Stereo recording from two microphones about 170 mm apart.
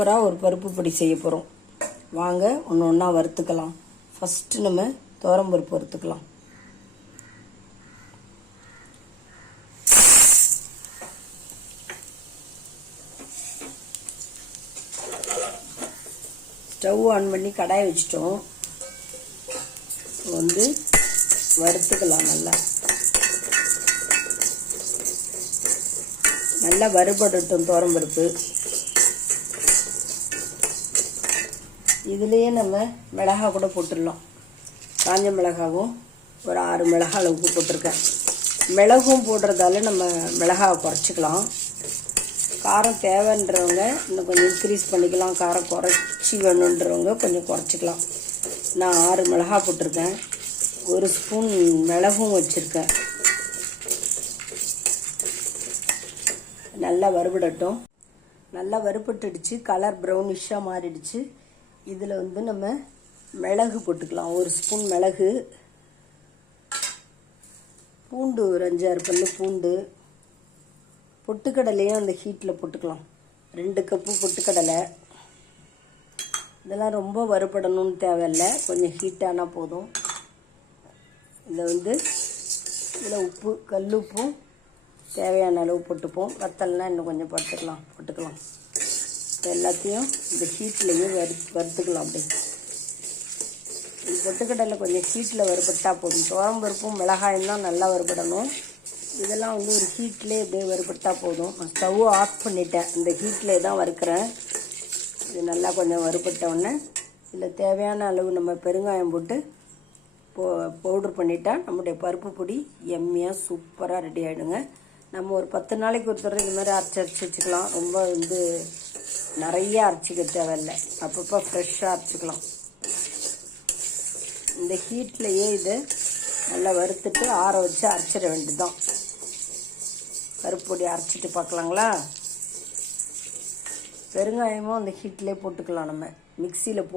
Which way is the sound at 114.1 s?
Centre (ahead or behind).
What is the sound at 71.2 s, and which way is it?
Speech, 20° left (ahead or behind).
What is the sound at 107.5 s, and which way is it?
Speech, 20° left (ahead or behind).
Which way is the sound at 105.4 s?
5° left (ahead or behind).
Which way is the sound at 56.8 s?
5° left (ahead or behind).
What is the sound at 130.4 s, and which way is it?
Speech, centre (ahead or behind).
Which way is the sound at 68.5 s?
15° left (ahead or behind).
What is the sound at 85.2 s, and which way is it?
Speech, 15° left (ahead or behind).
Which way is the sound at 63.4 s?
10° left (ahead or behind).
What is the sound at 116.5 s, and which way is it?
Speech, centre (ahead or behind).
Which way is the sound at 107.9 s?
10° left (ahead or behind).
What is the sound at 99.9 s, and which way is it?
Speech, 15° left (ahead or behind).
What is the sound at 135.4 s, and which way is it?
Speech, 15° left (ahead or behind).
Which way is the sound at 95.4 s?
Centre (ahead or behind).